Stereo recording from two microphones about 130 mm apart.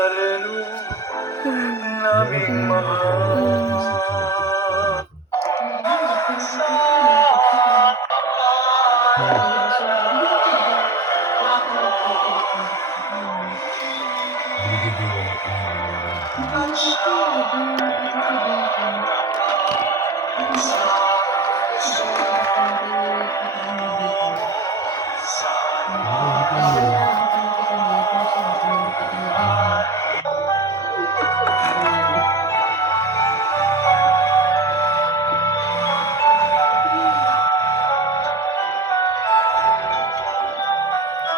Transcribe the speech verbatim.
naming mahal sa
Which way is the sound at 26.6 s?
25° left (ahead or behind).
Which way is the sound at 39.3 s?
20° left (ahead or behind).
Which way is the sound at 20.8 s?
25° left (ahead or behind).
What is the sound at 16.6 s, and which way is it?
Music, 20° left (ahead or behind).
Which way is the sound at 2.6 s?
25° left (ahead or behind).